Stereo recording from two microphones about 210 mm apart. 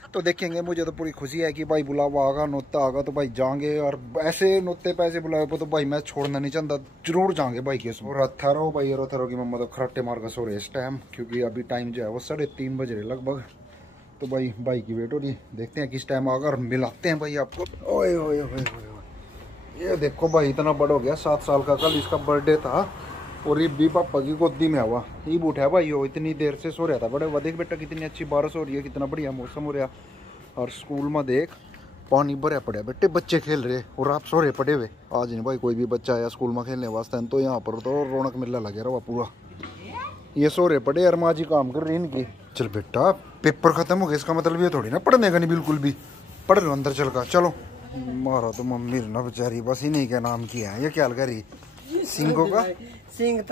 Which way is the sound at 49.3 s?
10° left (ahead or behind).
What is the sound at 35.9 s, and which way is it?
Speech, 5° right (ahead or behind).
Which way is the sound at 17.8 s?
10° right (ahead or behind).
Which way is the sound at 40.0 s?
Centre (ahead or behind).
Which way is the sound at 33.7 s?
15° right (ahead or behind).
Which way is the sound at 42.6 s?
Centre (ahead or behind).